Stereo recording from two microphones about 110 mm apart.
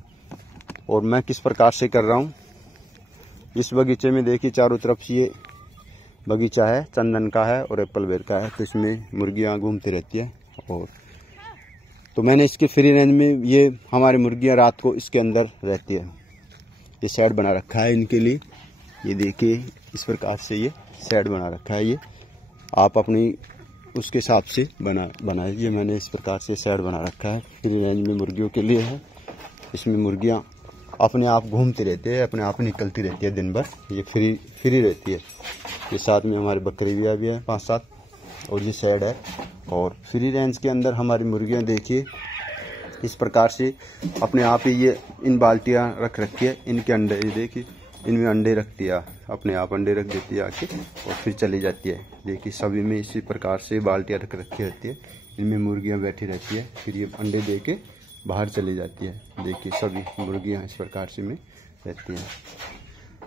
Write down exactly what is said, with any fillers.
और मैं किस प्रकार से कर रहा हूँ। इस बगीचे में देखिए चारों तरफ ये बगीचा है, चंदन का है और एप्पल बेर का है, तो इसमें मुर्गियाँ घूमती रहती है। और तो मैंने इसके फ्री रेंज में ये हमारी मुर्गियाँ रात को इसके अंदर रहती है। ये शेड बना रखा है इनके लिए, ये देखिए इस प्रकार से ये शेड बना रखा है। ये आप अपनी उसके हिसाब से बना बनाए। ये मैंने इस प्रकार से शेड बना रखा है, फ्री रेंज में मुर्गियों के लिए है। इसमें मुर्गियाँ अपने आप घूमती रहती है, अपने आप निकलती रहती है दिन भर, ये फ्री फ्री रहती है। ये साथ में हमारी बकरी भी भी है पाँच सात, और ये शेड है। और फ्री रेंज के अंदर हमारी मुर्गियाँ देखिए इस प्रकार से अपने आप ही ये इन बाल्टियाँ रख रखी है, इनके अंडे ये देखिए इनमें अंडे रखती है, अपने आप अंडे रख देती है आके और फिर चली जाती है। देखिए सभी में इसी प्रकार से बाल्टियाँ रख रखी रहती है, इनमें मुर्गियाँ बैठी रहती है, फिर ये अंडे दे के बाहर चली जाती है। देखिए सभी मुर्गियाँ इस प्रकार से में रहती हैं।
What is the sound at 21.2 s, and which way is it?
Speech, 45° left (ahead or behind).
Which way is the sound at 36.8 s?
45° left (ahead or behind).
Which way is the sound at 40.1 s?
60° left (ahead or behind).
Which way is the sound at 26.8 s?
45° left (ahead or behind).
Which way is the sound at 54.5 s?
30° right (ahead or behind).